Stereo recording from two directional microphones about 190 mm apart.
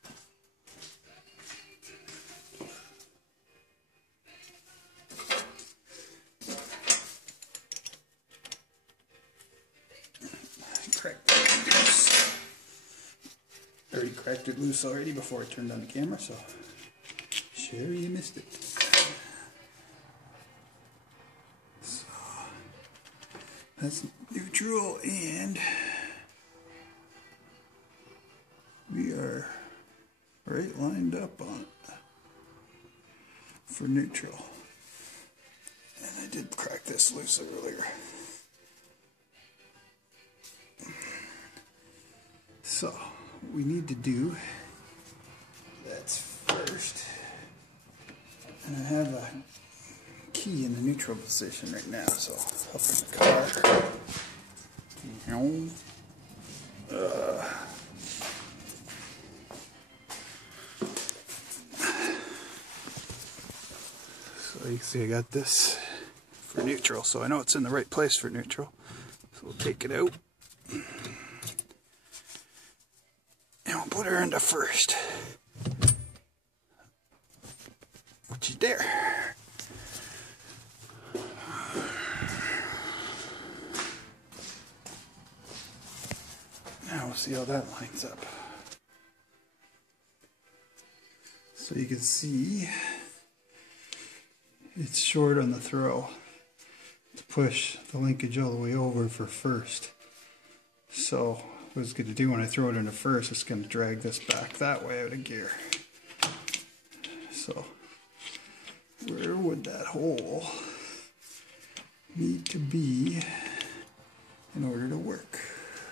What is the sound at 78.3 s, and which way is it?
Speech, 5° right (ahead or behind).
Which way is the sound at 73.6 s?
5° right (ahead or behind).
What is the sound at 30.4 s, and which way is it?
Speech, 45° left (ahead or behind).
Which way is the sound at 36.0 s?
40° left (ahead or behind).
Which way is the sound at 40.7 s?
40° left (ahead or behind).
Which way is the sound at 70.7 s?
5° right (ahead or behind).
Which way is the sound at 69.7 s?
5° right (ahead or behind).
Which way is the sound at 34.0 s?
50° left (ahead or behind).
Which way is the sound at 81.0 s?
5° right (ahead or behind).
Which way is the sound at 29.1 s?
40° left (ahead or behind).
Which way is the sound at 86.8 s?
10° left (ahead or behind).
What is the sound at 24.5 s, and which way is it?
Speech, 40° left (ahead or behind).